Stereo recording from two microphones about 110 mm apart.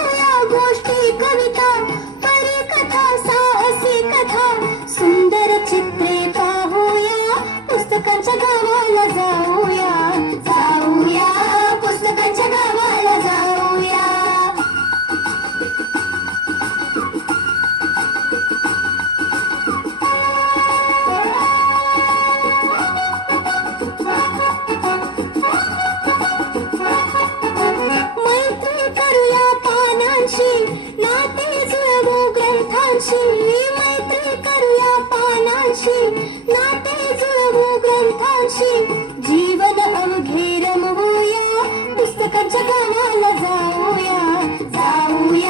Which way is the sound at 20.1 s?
45° left (ahead or behind).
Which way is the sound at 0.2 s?
40° left (ahead or behind).